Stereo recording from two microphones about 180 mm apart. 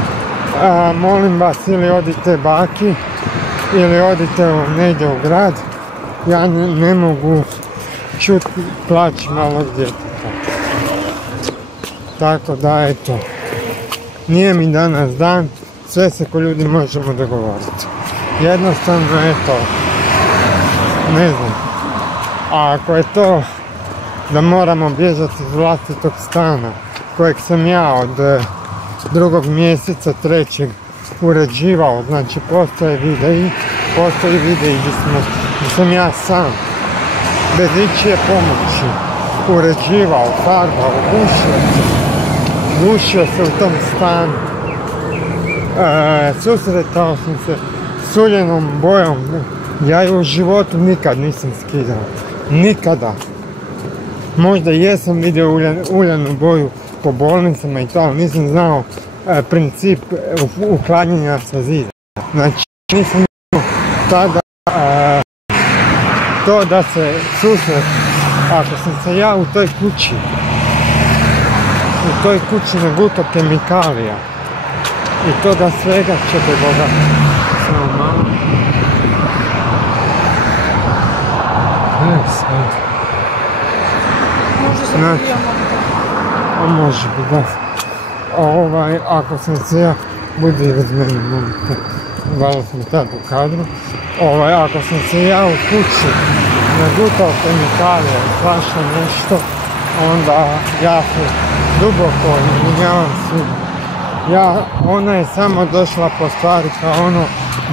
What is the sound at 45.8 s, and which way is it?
Speech, 15° right (ahead or behind).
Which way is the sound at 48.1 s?
5° right (ahead or behind).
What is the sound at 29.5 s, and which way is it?
Speech, 10° right (ahead or behind).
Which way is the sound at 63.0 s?
50° left (ahead or behind).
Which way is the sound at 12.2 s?
15° right (ahead or behind).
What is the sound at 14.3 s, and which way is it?
Speech, 15° right (ahead or behind).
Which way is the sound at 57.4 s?
10° right (ahead or behind).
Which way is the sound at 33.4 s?
55° left (ahead or behind).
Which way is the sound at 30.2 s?
20° right (ahead or behind).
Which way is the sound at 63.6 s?
65° left (ahead or behind).